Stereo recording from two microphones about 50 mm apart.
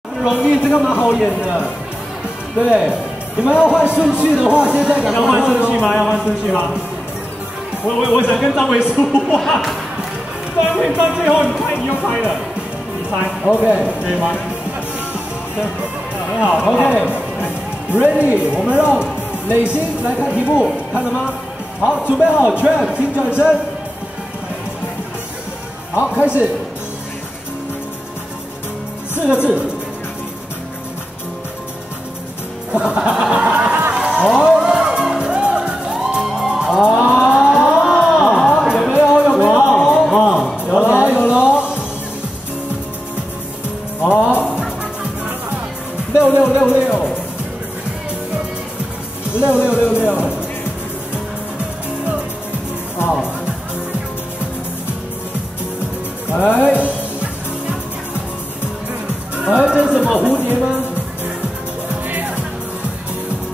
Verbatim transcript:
容易，这个蛮好演的，对不对？你们要换顺序的话，现在赶快换顺序吗？要换顺序吗？我我我想跟张伟说话，张伟到最后你拍，你又拍了，你猜 ？OK， 可以吗？很好 ，OK，Ready， 我们让磊鑫来看题目，看了吗？好，准备好 ，Trap， 请转身。好，开始。四个字。好。啊！有没有？有没有？啊！有了，有了。好。六六六六。六六六六。啊。哎。哎，这是什么蝴蝶吗？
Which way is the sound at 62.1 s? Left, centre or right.
Right.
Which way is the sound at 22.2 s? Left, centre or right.
Right.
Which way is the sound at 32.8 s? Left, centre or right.
Right.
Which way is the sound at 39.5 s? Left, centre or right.
Centre.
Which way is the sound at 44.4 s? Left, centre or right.
Centre.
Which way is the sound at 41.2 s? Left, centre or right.
Right.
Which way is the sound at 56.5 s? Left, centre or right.
Left.